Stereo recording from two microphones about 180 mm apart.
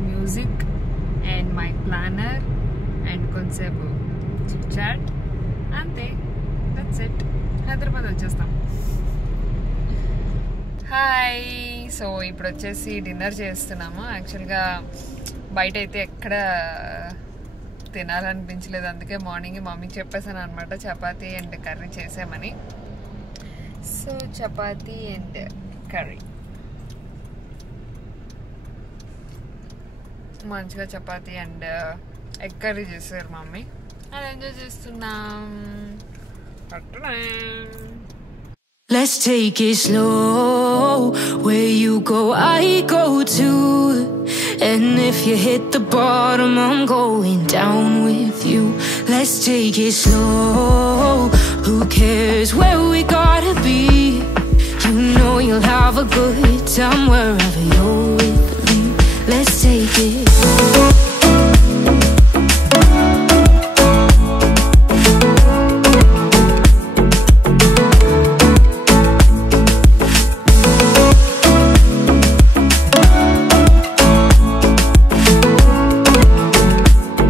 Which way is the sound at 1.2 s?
10° right (ahead or behind).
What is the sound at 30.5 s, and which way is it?
Speech, 5° left (ahead or behind).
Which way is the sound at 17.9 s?
Centre (ahead or behind).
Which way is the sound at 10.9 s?
5° left (ahead or behind).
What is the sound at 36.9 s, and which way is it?
Speech, 15° right (ahead or behind).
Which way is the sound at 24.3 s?
20° right (ahead or behind).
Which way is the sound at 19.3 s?
Centre (ahead or behind).